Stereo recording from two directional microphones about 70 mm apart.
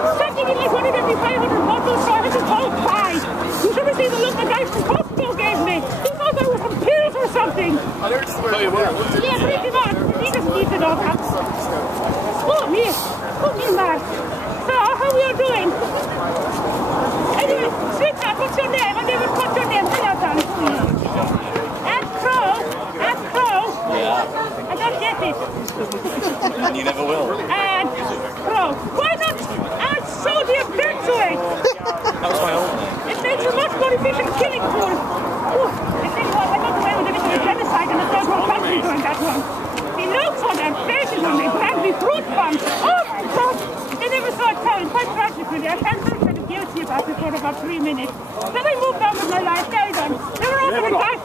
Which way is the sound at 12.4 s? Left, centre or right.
Centre.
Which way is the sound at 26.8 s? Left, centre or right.
Centre.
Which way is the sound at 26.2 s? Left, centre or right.
Left.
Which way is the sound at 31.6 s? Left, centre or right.
Left.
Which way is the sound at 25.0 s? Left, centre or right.
Centre.